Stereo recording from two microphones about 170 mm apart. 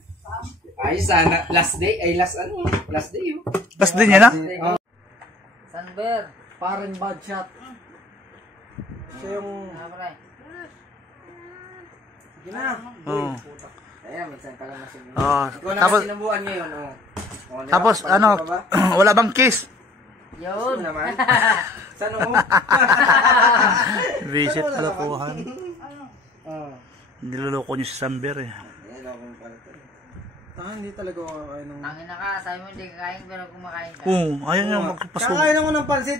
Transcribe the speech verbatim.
Ayos sana. Last day. Ay, last ano? Last day yun. Last day niya na? Oh. Sunbear. Parang bad shot. Siya yung... Sige na. Oo. Ayan, minsan ka lang nasinubuan. Oo. Ikaw na nasinubuan ngayon. Tapos, ano, wala bang kiss? Yun naman. Saan mo? Visit kalokohan. Niloloko nyo si Sunbear eh. Niloloko pala ito eh. Tangan, hindi talaga ako kakain ng... Tangin na ka, sabi mo hindi kakain pero kumakain ka. Oo, ayaw nyo magpasubo. Kakain ako ng pansit.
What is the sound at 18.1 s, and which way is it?
Speech, 20° right (ahead or behind).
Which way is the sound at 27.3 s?
25° right (ahead or behind).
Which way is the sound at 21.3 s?
15° right (ahead or behind).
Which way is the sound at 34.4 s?
30° right (ahead or behind).